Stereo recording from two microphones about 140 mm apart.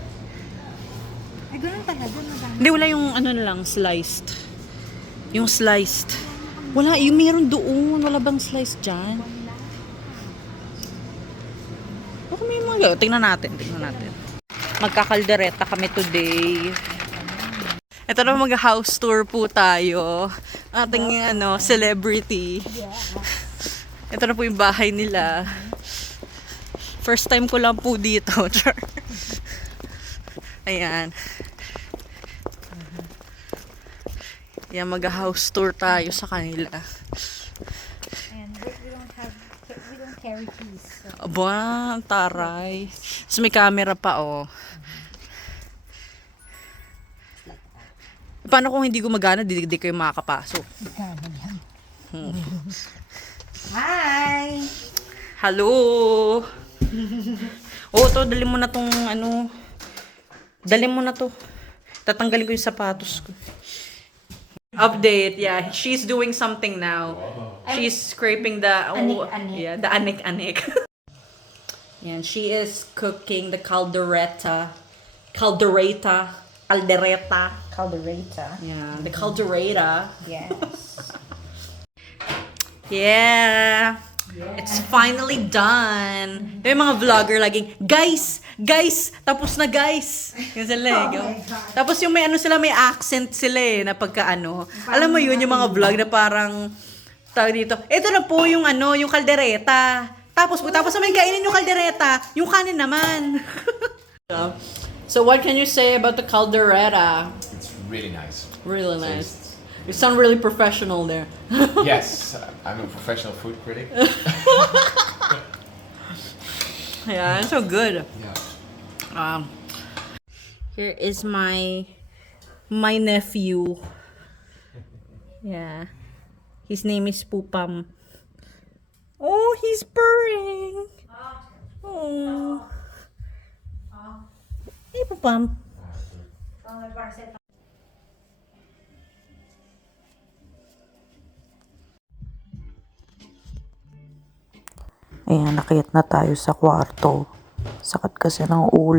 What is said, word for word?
Eh, ganun talaga. Hindi, wala yung ano na lang, sliced. Yung sliced. Wala, yung meron doon. Wala bang sliced dyan? Baka may mga... Tingnan natin, tingnan natin. Magkakaldereta kami today. Ito na, mag-house tour po tayo. Ating ano, celebrity. Ito na po yung bahay nila. First time ko lang po dito. Ayan. Yan, mag-house tour tayo sa kanila. And we don't have, we don't carry keys. So. Aba, taray. So, may camera pa, oh. Paano kung hindi gumagana, di, di kayo makakapasok? Gumagana yan. Hmm. Hi! Hello! Oh, to, dali mo na tong, ano, dali mo na to. Tatanggalin ko yung sapatos ko. Update, yeah. She's doing something now. She's scraping the, oh, anik-anik. Yeah, the anik-anik. Yan, she is cooking the caldereta. Caldereta. Caldereta. Caldereta. Yeah, the caldereta. Yes. Yeah. Yeah. It's finally done. Yung mga vlogger laging, guys, guys, tapos na guys. Yung sila eh. Oh tapos yung may ano sila, may accent sila eh, na pagka ano. Alam mo yun, yung mga vlog na parang, tawag dito, ito na po yung ano, yung caldereta. Tapos, tapos naman kainin yung caldereta, yung kanin naman. So what can you say about the caldereta? It's really nice. Really nice. You sound really professional there. Yes, I'm a professional food critic. Yeah, it's so good. Yeah. Um, here is my my nephew. Yeah, his name is Pupam. Oh, he's purring. Oh. Hey, Pupam. Ayan, nakiyat na tayo sa kwarto. Sakit kasi ng ulo.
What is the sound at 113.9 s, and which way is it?
A woman's voice, 35° right (ahead or behind).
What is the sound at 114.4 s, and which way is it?
Laughter, 40° right (ahead or behind).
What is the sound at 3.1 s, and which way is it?
Speech, 45° left (ahead or behind).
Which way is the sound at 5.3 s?
35° left (ahead or behind).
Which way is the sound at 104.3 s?
25° right (ahead or behind).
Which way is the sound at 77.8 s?
10° right (ahead or behind).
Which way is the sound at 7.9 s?
55° left (ahead or behind).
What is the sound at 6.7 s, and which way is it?
Speech, 55° left (ahead or behind).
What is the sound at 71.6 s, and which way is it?
Speech, 30° right (ahead or behind).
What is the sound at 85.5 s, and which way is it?
Speech, 5° left (ahead or behind).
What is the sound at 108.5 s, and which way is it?
A woman's voice, 35° right (ahead or behind).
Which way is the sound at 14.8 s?
5° left (ahead or behind).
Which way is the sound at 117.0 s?
10° right (ahead or behind).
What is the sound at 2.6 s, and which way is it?
A man's voice, 15° left (ahead or behind).